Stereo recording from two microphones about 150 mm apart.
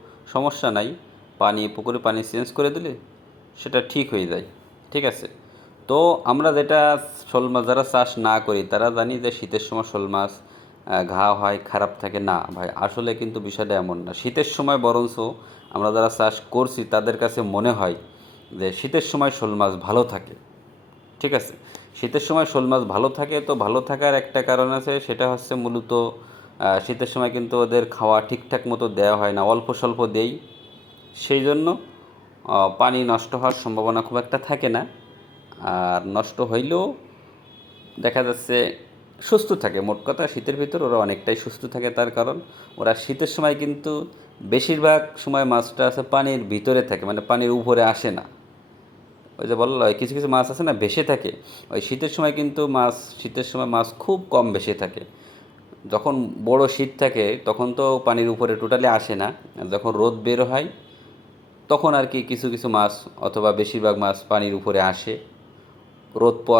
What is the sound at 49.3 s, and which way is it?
A man's voice, 30° right (ahead or behind).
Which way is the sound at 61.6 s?
35° right (ahead or behind).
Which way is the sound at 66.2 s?
30° right (ahead or behind).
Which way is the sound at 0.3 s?
25° right (ahead or behind).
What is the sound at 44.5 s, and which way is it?
A man's voice, 25° right (ahead or behind).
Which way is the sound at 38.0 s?
25° right (ahead or behind).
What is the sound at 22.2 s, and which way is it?
Speech, 25° right (ahead or behind).